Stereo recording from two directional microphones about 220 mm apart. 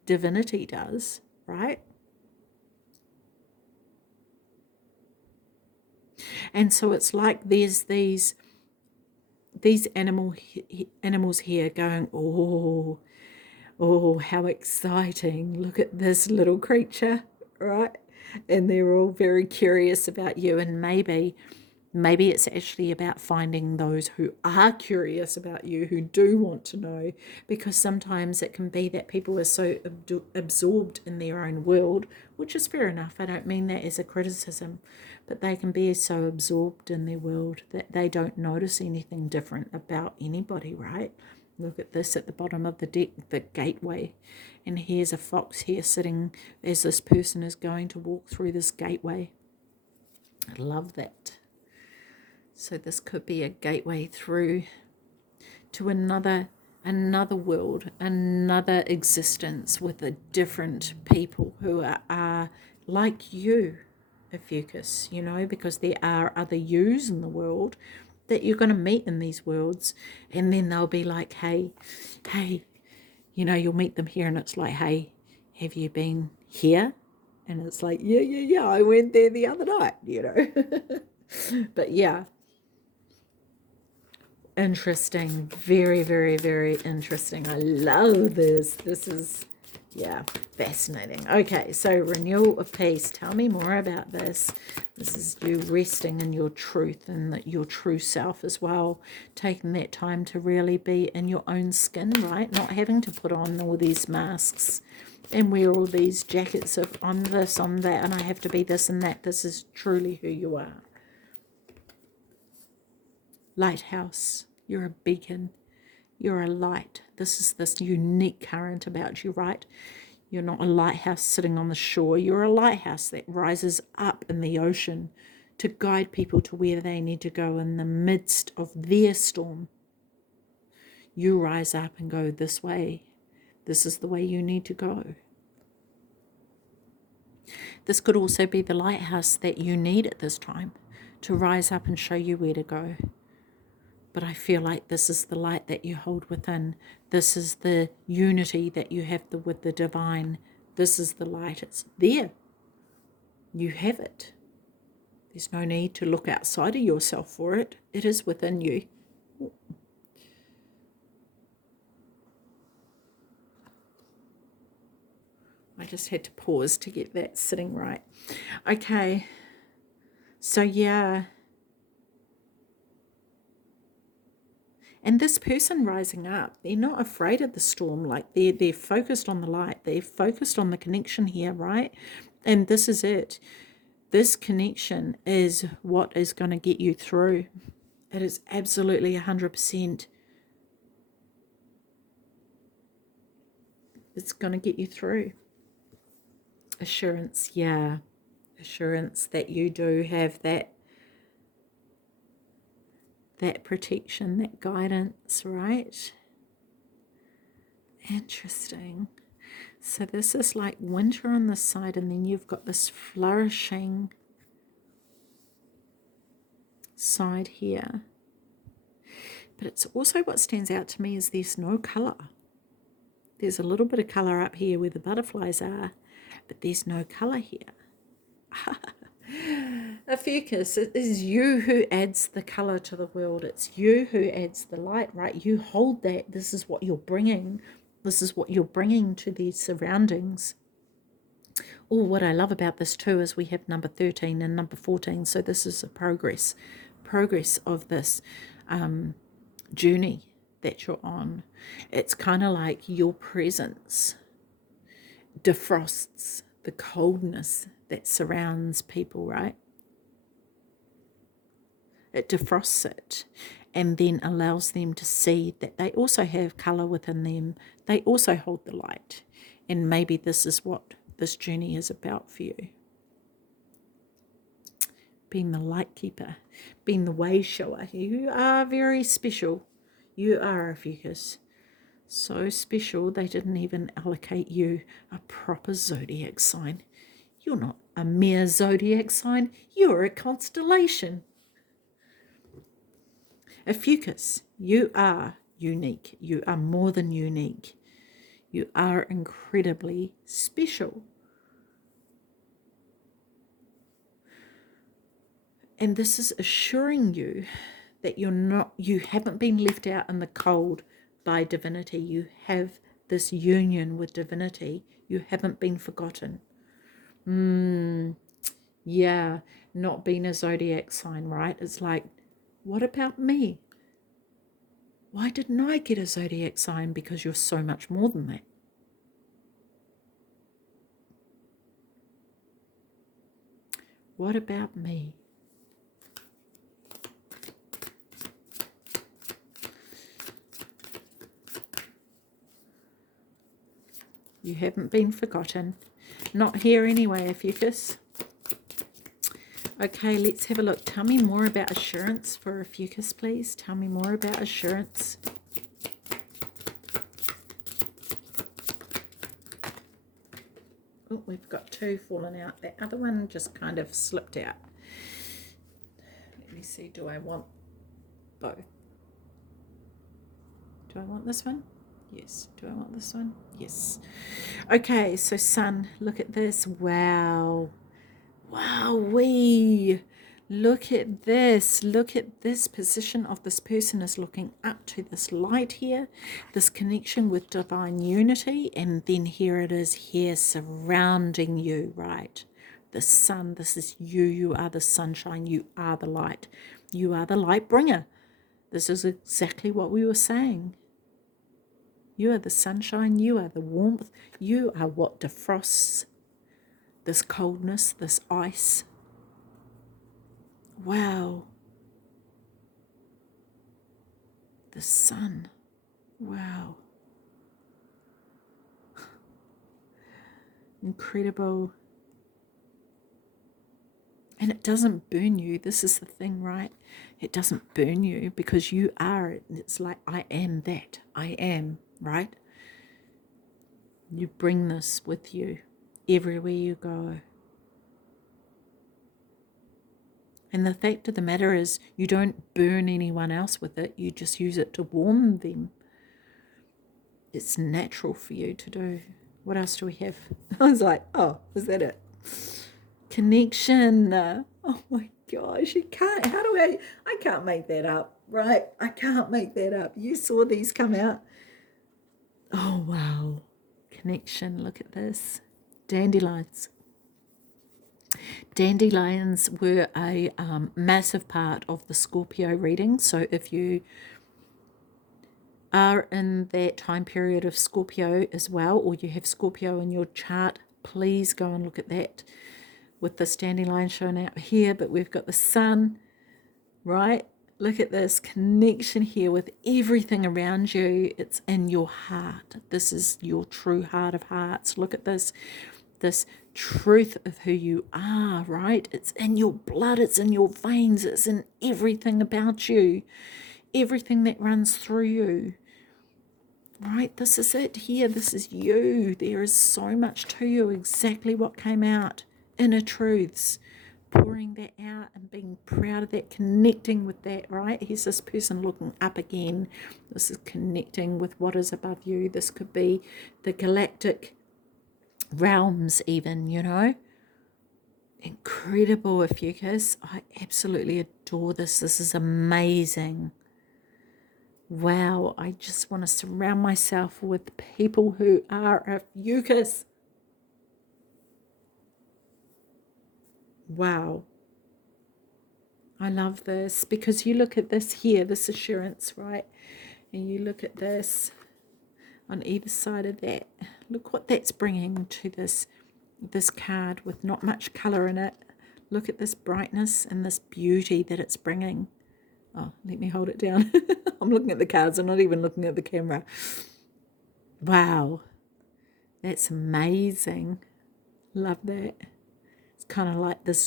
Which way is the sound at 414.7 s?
50° left (ahead or behind).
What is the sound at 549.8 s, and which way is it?
Speech, 45° left (ahead or behind).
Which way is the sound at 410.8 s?
50° left (ahead or behind).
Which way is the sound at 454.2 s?
50° left (ahead or behind).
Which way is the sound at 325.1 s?
50° left (ahead or behind).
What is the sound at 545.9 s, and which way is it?
Speech, 50° left (ahead or behind).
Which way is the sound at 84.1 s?
50° left (ahead or behind).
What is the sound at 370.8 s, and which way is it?
Speech, 45° left (ahead or behind).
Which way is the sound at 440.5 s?
50° left (ahead or behind).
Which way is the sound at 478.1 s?
50° left (ahead or behind).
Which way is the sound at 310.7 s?
50° left (ahead or behind).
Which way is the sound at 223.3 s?
45° left (ahead or behind).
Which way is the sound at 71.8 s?
50° left (ahead or behind).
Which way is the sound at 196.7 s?
50° left (ahead or behind).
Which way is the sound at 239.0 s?
45° left (ahead or behind).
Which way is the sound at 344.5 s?
50° left (ahead or behind).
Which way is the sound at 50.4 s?
50° left (ahead or behind).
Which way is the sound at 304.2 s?
50° left (ahead or behind).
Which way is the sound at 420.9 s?
50° left (ahead or behind).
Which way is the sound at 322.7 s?
45° left (ahead or behind).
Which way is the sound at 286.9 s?
50° left (ahead or behind).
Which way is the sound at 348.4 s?
20° left (ahead or behind).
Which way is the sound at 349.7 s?
50° left (ahead or behind).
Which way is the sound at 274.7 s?
40° left (ahead or behind).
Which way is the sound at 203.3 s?
50° left (ahead or behind).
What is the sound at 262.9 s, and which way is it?
Speech, 50° left (ahead or behind).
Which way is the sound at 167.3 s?
40° left (ahead or behind).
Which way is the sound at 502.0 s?
50° left (ahead or behind).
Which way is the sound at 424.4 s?
50° left (ahead or behind).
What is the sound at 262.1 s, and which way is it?
Speech, 50° left (ahead or behind).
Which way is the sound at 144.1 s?
50° left (ahead or behind).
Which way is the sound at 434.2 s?
50° left (ahead or behind).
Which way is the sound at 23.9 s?
50° left (ahead or behind).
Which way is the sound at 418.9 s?
50° left (ahead or behind).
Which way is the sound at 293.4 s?
50° left (ahead or behind).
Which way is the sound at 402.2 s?
50° left (ahead or behind).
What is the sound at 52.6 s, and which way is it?
Speech, 50° left (ahead or behind).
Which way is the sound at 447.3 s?
50° left (ahead or behind).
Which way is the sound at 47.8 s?
45° left (ahead or behind).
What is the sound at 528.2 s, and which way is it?
Speech, 50° left (ahead or behind).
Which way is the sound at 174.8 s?
50° left (ahead or behind).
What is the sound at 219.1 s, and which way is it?
Speech, 45° left (ahead or behind).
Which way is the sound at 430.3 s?
50° left (ahead or behind).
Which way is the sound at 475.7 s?
50° left (ahead or behind).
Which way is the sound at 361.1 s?
50° left (ahead or behind).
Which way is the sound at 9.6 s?
45° left (ahead or behind).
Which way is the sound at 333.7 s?
50° left (ahead or behind).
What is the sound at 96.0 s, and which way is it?
Speech, 50° left (ahead or behind).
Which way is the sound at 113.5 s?
50° left (ahead or behind).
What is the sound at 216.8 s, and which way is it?
Speech, 45° left (ahead or behind).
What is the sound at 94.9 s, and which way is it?
Speech, 30° left (ahead or behind).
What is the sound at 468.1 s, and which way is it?
Speech, 50° left (ahead or behind).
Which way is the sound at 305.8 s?
50° left (ahead or behind).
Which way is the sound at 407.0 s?
50° left (ahead or behind).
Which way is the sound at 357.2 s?
15° left (ahead or behind).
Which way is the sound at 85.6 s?
50° left (ahead or behind).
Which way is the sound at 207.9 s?
45° left (ahead or behind).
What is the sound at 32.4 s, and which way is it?
Speech, 50° left (ahead or behind).